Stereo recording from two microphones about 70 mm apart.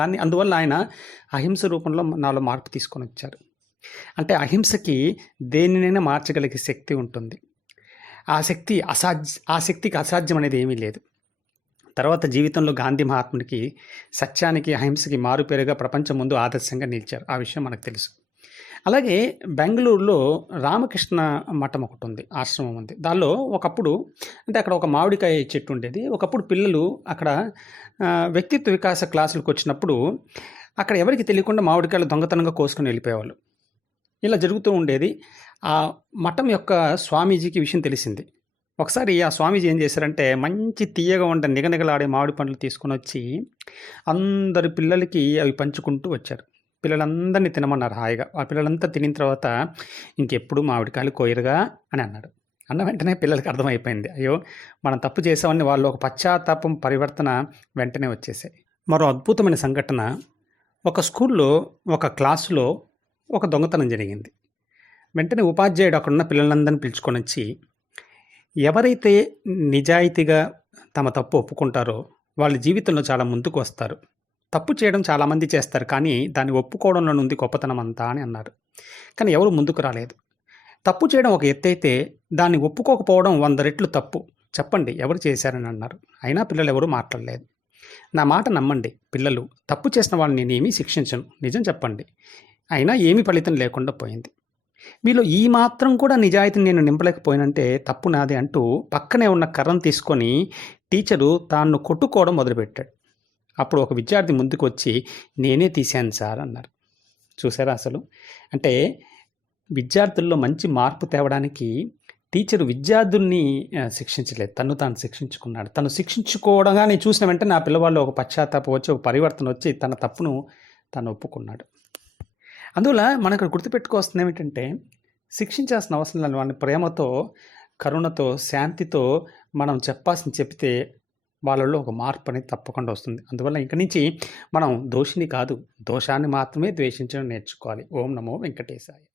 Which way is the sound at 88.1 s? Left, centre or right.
Left.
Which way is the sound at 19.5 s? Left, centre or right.
Left.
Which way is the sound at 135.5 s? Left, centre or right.
Left.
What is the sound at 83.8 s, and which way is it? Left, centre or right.
Speech, left.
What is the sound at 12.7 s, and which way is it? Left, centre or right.
Speech, centre.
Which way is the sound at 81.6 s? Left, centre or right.
Left.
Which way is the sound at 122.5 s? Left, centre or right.
Centre.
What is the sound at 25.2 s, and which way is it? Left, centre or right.
Speech, centre.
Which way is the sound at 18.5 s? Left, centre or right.
Centre.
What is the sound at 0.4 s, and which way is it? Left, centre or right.
A woman's voice, left.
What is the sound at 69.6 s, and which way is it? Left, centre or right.
Speech, centre.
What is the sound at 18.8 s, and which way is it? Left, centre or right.
Speech, left.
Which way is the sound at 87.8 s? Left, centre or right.
Centre.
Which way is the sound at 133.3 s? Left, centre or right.
Left.